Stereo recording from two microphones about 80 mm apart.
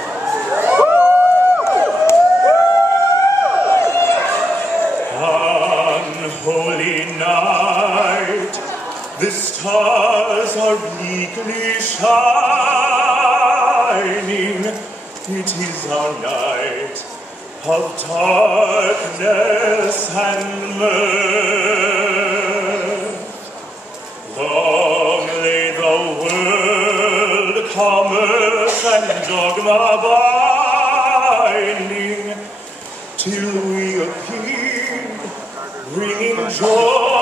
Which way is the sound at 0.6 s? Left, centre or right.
Right.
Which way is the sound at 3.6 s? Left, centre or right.
Left.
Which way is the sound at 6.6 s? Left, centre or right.
Centre.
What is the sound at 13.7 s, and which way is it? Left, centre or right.
Music, centre.